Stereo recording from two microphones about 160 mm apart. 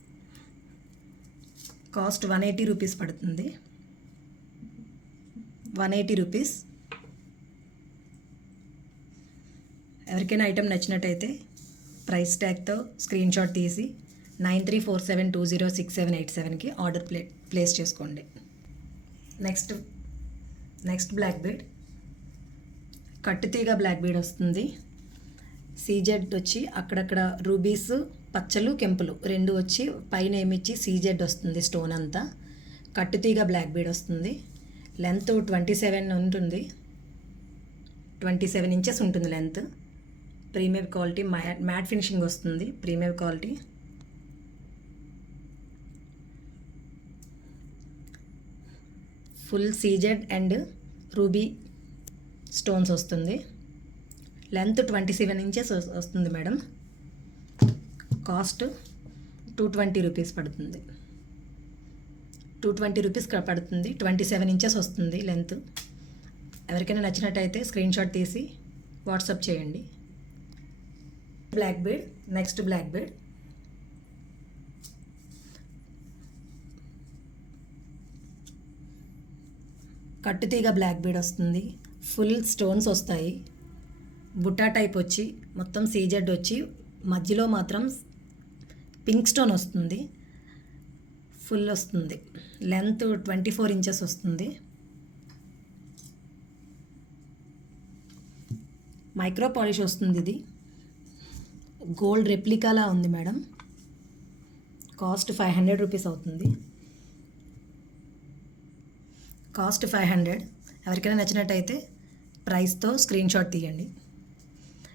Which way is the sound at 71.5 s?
45° right (ahead or behind).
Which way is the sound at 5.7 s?
55° right (ahead or behind).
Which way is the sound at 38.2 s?
60° right (ahead or behind).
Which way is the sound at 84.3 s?
60° right (ahead or behind).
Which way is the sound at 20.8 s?
75° right (ahead or behind).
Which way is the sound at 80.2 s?
45° right (ahead or behind).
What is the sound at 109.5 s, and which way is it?
A woman's voice, 60° right (ahead or behind).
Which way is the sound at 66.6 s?
55° right (ahead or behind).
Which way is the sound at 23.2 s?
70° right (ahead or behind).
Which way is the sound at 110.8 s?
80° right.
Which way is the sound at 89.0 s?
55° right (ahead or behind).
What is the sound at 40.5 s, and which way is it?
Speech, 70° right (ahead or behind).